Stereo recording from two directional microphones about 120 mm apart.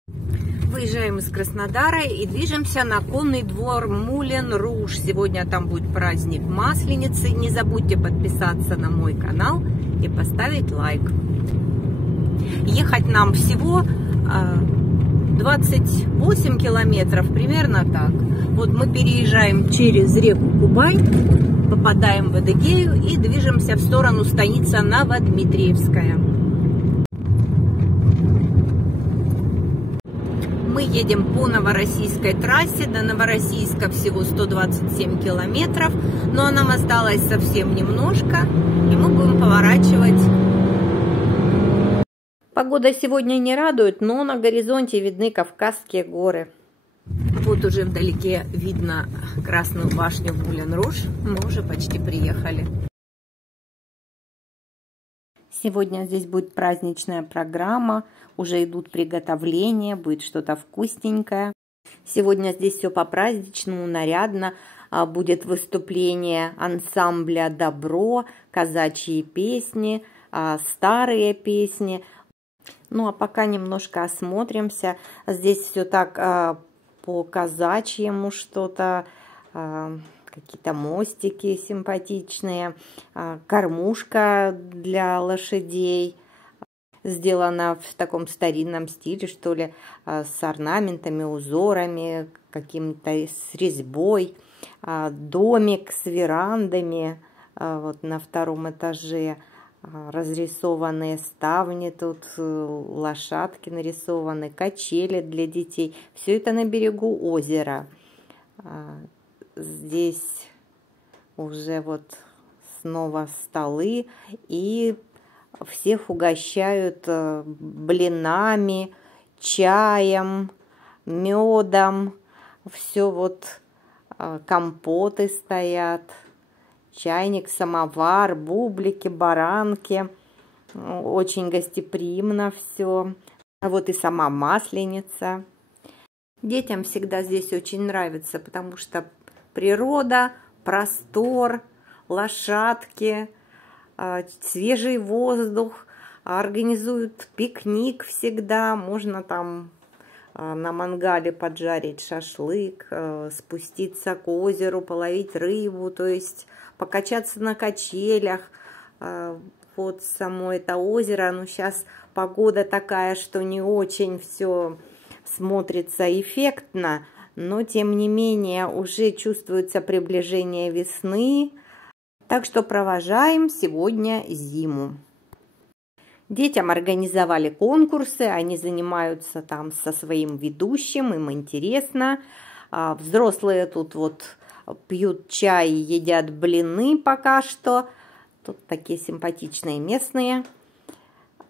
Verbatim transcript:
Выезжаем из Краснодара и движемся на конный двор Мулен Руж. Сегодня там будет праздник Масленицы. Не забудьте подписаться на мой канал и поставить лайк. Ехать нам всего двадцать восемь километров, примерно так. Вот мы переезжаем через реку Кубань, попадаем в Адыгею и движемся в сторону станицы Новодмитриевская. Мы едем по Новороссийской трассе, до Новороссийска всего сто двадцать семь километров, но нам осталось совсем немножко, и мы будем поворачивать. Погода сегодня не радует, но на горизонте видны Кавказские горы. Вот уже вдалеке видно Красную башню Мулен Руж, мы уже почти приехали. Сегодня здесь будет праздничная программа, уже идут приготовления, будет что-то вкусненькое. Сегодня здесь все по-праздничному, нарядно. Будет выступление ансамбля «Добро», казачьи песни, старые песни. Ну а пока немножко осмотримся. Здесь все так по-казачьему что-то, какие-то мостики симпатичные, кормушка для лошадей, сделана в таком старинном стиле, что ли, с орнаментами, узорами, каким-то с резьбой, домик с верандами, вот на втором этаже, разрисованные ставни, тут лошадки нарисованы, качели для детей, все это на берегу озера. Здесь уже вот снова столы, и всех угощают блинами, чаем, медом. Все вот компоты стоят, чайник, самовар, бублики, баранки. Очень гостеприимно все. А вот и сама Масленица. Детям всегда здесь очень нравится, потому что природа, простор, лошадки, свежий воздух, организуют пикник всегда, можно там на мангале поджарить шашлык, спуститься к озеру, половить рыбу, то есть покачаться на качелях. Вот само это озеро, ну сейчас погода такая, что не очень все смотрится эффектно, но тем не менее уже чувствуется приближение весны, так что провожаем сегодня зиму. Детям организовали конкурсы, они занимаются там со своим ведущим, им интересно. Взрослые тут вот пьют чай, едят блины пока что. Тут такие симпатичные местные.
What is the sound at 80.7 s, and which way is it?
A woman's voice, centre (ahead or behind).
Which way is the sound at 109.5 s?
15° left (ahead or behind).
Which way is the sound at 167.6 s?
15° left (ahead or behind).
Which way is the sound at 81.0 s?
15° left (ahead or behind).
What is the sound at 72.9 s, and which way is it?
A woman's voice, 10° left (ahead or behind).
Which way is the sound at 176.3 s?
10° left (ahead or behind).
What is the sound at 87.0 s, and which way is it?
A woman's voice, 15° left (ahead or behind).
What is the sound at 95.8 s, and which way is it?
A woman's voice, 15° left (ahead or behind).